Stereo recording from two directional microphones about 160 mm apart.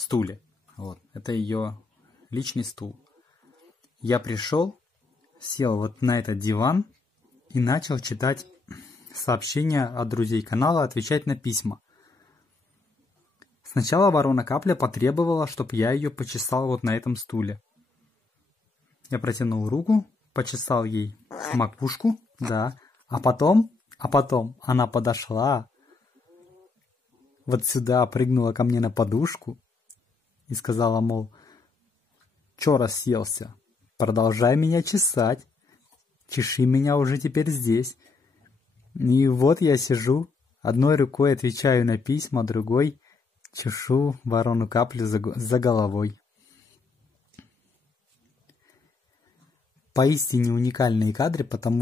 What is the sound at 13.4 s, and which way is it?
Speech, 20° left (ahead or behind).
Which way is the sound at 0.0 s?
25° left (ahead or behind).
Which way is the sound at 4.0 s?
25° left (ahead or behind).